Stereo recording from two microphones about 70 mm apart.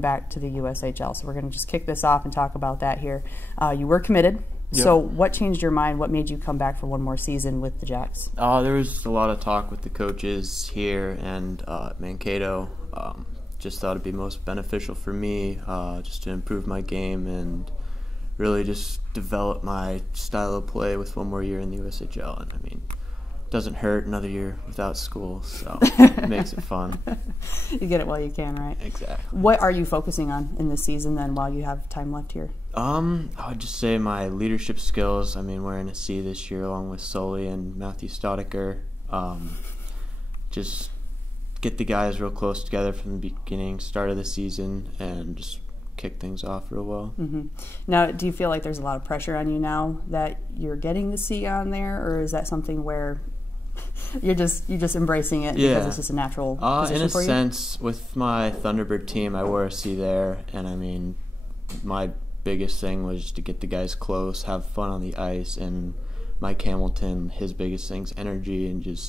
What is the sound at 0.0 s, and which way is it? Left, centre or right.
Speech, left.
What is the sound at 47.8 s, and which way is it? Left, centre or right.
Speech, left.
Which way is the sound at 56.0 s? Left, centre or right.
Left.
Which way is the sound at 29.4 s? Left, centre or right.
Left.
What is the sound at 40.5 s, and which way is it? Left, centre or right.
Speech, centre.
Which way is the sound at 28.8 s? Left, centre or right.
Centre.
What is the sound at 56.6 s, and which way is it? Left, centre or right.
Speech, centre.